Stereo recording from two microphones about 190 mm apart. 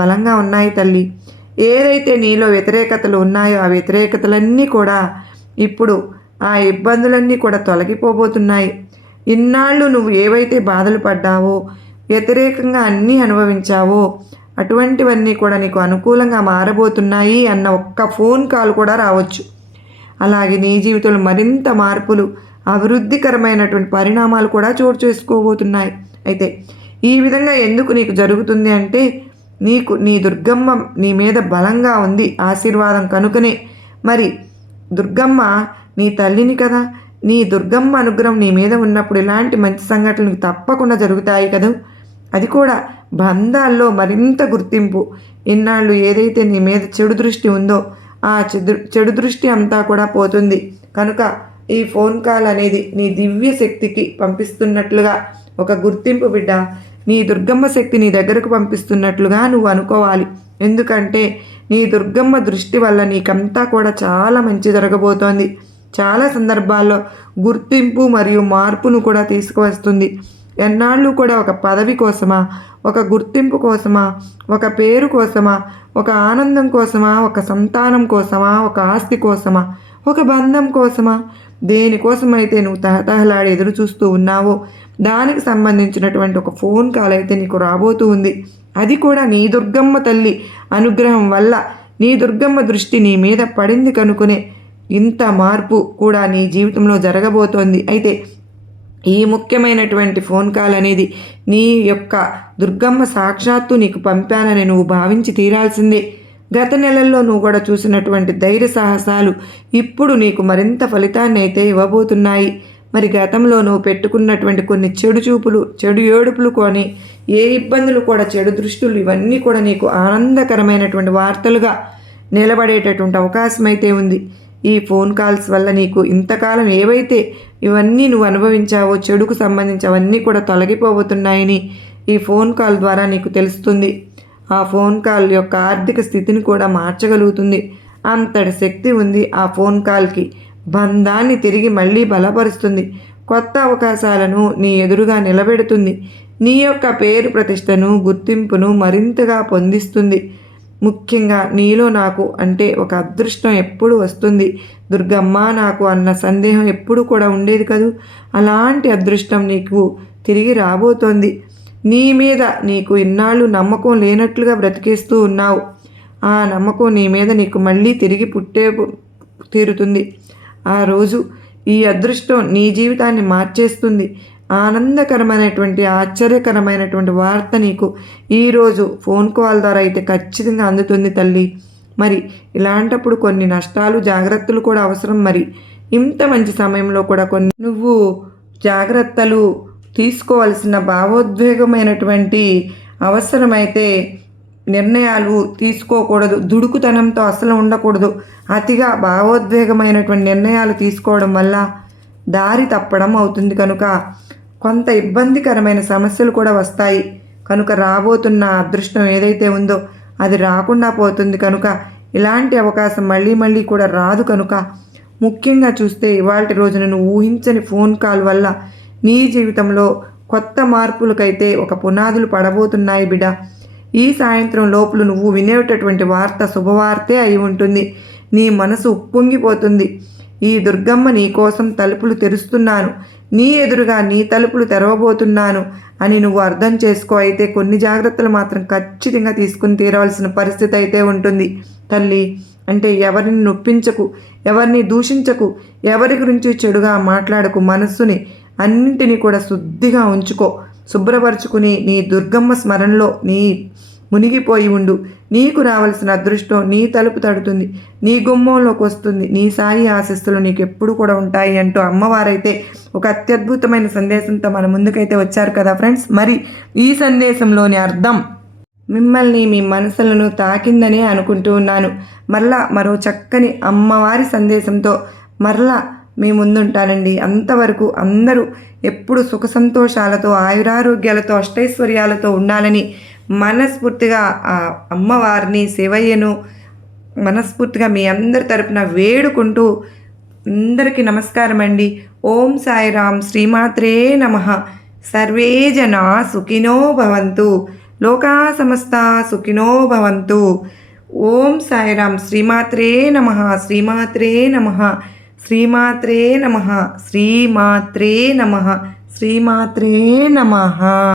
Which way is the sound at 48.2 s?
25° right (ahead or behind).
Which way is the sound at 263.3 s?
15° right (ahead or behind).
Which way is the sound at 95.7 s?
25° right (ahead or behind).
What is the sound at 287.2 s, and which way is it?
A woman's voice, 5° right (ahead or behind).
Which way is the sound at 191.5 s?
20° right (ahead or behind).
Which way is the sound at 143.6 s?
25° right (ahead or behind).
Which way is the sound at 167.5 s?
25° right (ahead or behind).